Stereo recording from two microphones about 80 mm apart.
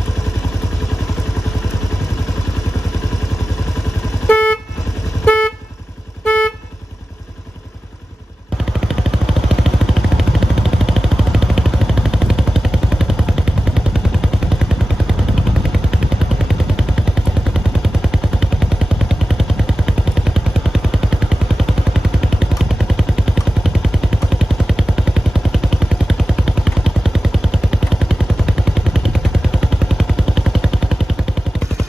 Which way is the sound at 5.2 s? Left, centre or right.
Left.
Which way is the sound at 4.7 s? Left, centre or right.
Left.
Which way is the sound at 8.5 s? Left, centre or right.
Centre.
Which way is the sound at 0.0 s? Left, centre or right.
Left.